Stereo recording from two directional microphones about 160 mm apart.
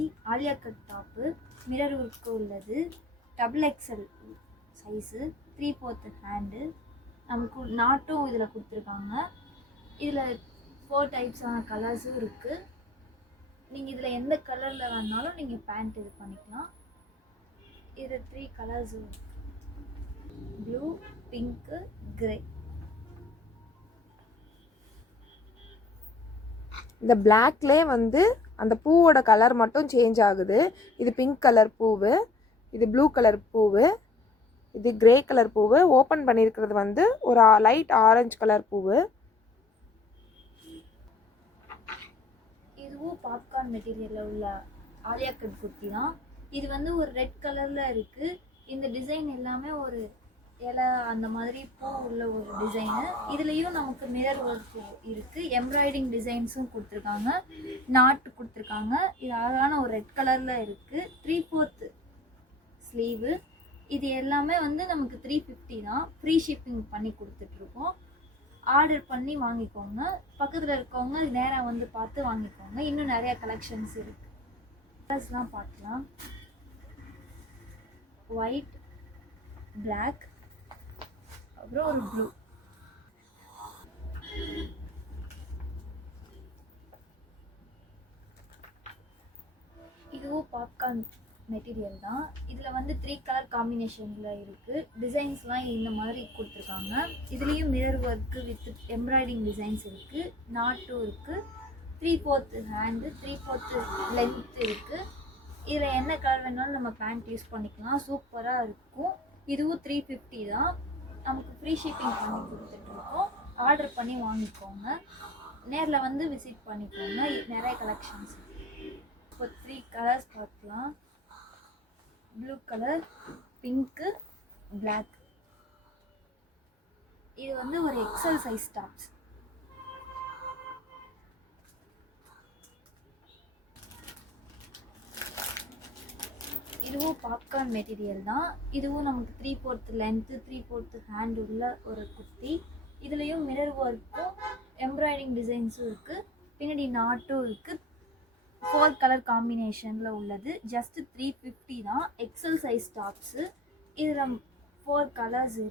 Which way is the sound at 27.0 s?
20° left (ahead or behind).